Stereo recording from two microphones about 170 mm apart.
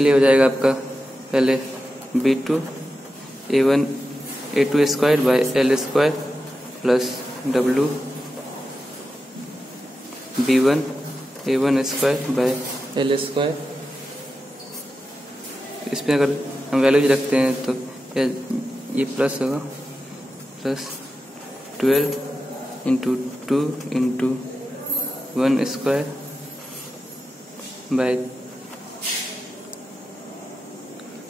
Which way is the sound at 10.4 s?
Centre (ahead or behind).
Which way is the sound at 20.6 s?
Centre (ahead or behind).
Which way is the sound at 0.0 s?
5° right (ahead or behind).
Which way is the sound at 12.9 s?
30° right (ahead or behind).